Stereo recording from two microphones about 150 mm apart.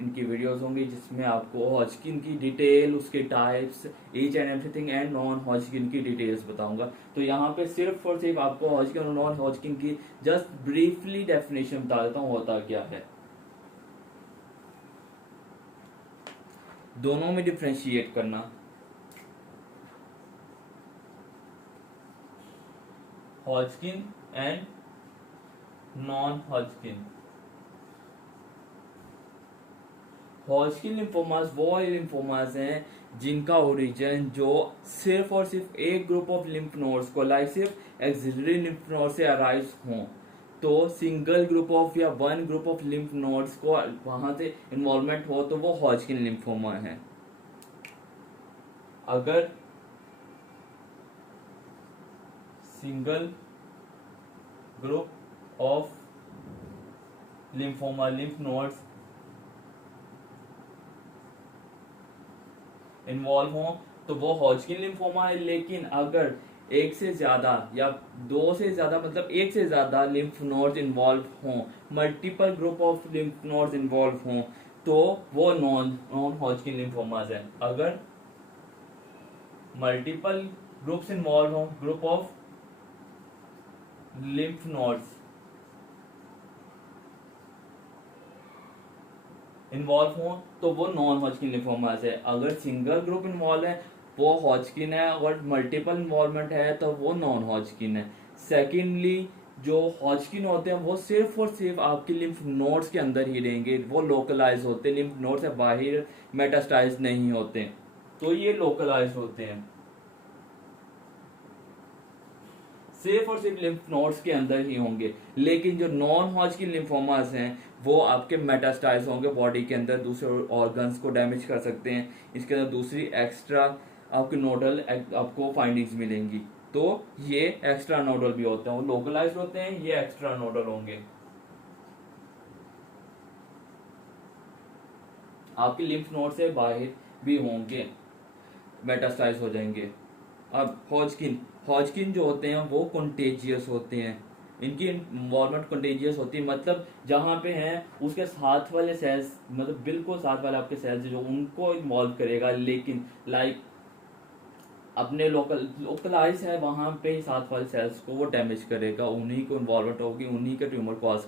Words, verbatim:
इनकी वीडियोस होंगी जिसमें आपको हॉजकिन की डिटेल, उसके types, each and everything and non Hodgkin की डिटेल्स बताऊंगा। तो यहाँ पे सिर्फ और सिर्फ आपको हॉजकिन और नॉन हॉजकिन की जस्ट ब्रीफली डेफिनेशन बता देता हूँ होता क्या है। दोनों में डिफरेंशिएट करना, Hodgkin and non Hodgkin. Hodgkin lymphomas वो लिम्फोमास हैं जिनका ओरिजिन जो सिर्फ और सिर्फ एक ग्रुप ऑफ लिम्फ नोड्स को लाइक सिर्फ एक्सिलरी लिम्फ नोड से अराइज हों, तो सिंगल ग्रुप ऑफ या one group of lymph nodes को वहां से इन्वॉल्वमेंट हो तो वो हॉजकिन लिम्फोमा है। अगर single group of lymphoma lymph nodes involve हो तो वो हॉजकिन लिम्फोमा है। लेकिन अगर एक से ज्यादा या दो से ज्यादा मतलब एक से ज्यादा लिम्फ नोड्स इन्वॉल्व हों, multiple group of lymph nodes involve हों तो वो नॉन नॉन हॉजकिन लिम्फोमास है। अगर मल्टीपल ग्रुप्स इन्वॉल्व हों, group of lymph nodes involve हो तो वो नॉन हॉजकिन लिम्फोमास है। अगर सिंगल ग्रुप इन्वॉल्व है वो हॉजकिन है, अगर मल्टीपल इन्वॉल्वमेंट है तो वो नॉन हॉजकिन है। सेकेंडली जो हॉजकिन होते हैं वो सिर्फ और सिर्फ आपके लिम्फ नोड्स के अंदर ही रहेंगे, वो लोकलाइज होते हैं, लिम्फ नोड से बाहर मेटास्टाइज नहीं होते, तो ये लोकलाइज होते हैं, सिर्फ और सिर्फ लिम्फ नोड्स के अंदर ही होंगे। लेकिन जो नॉन हॉजकिन लिम्फोमास हैं वो आपके मेटास्टाइज होंगे बॉडी के अंदर, दूसरे ऑर्गन्स को डैमेज कर सकते हैं, इसके अंदर दूसरी एक्स्ट्रा आपके नोडल आपको फाइंडिंग्स मिलेंगी। तो ये एक्स्ट्रा नोडल भी होते हैं, वो लोकलाइज्ड होते हैं, ये एक्स्ट्रा नोडल होंगे। आपके लिम्फ नोड से बाहर भी होंगे, मेटास्टाइज हो जाएंगे। अब हॉजकिन हॉजकिन जो होते हैं वो कंटेजियस होते हैं, इनकी इन्वॉल्वमेंट कंटेजियस होती है, मतलब जहां पे हैं उसके साथ वाले सेल्स, मतलब बिल्कुल साथ वाले आपके सेल्स जो उनको इन्वॉल्व करेगा, लेकिन लाइक अपने लोकल लोकलाइज है वहां पे साथ वाले सेल्स को वो डैमेज करेगा, उन्हीं को इन्वॉल्वमेंट होगी, उन्हीं के ट्यूमर कॉज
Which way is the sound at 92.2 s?
90° right.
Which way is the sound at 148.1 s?
70° right (ahead or behind).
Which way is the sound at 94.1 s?
90° right.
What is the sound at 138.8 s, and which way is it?
Speech, 90° right.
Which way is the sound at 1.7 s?
90° right.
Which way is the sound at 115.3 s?
90° right.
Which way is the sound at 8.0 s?
60° right (ahead or behind).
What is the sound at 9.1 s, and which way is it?
Speech, 90° right.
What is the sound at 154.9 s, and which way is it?
A man's voice, 65° right (ahead or behind).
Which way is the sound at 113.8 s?
70° right (ahead or behind).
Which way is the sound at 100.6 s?
90° right.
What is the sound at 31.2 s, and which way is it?
Speech, 90° right.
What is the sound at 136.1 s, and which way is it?
A man's voice, 60° right (ahead or behind).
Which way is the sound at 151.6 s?
70° right (ahead or behind).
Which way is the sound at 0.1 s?
90° right.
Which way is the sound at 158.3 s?
90° right.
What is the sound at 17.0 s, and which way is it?
Speech, 90° right.